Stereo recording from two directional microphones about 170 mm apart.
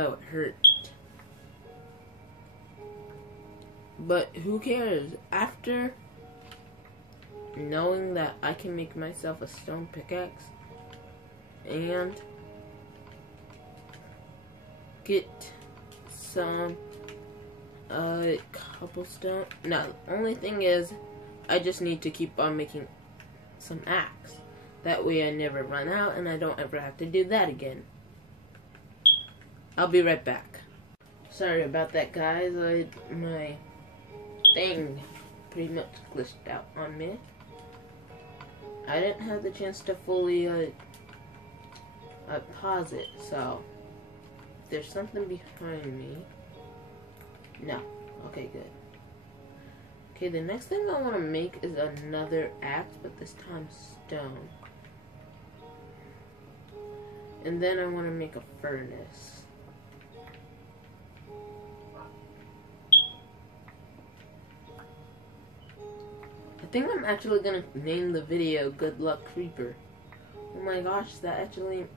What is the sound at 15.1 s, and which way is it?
Speech, 55° left (ahead or behind).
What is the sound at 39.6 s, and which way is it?
Speech, 55° left (ahead or behind).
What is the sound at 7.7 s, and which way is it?
Speech, 55° left (ahead or behind).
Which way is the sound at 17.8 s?
50° left (ahead or behind).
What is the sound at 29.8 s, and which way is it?
Speech, 55° left (ahead or behind).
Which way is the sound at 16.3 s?
50° left (ahead or behind).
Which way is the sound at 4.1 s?
55° left (ahead or behind).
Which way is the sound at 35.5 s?
60° left (ahead or behind).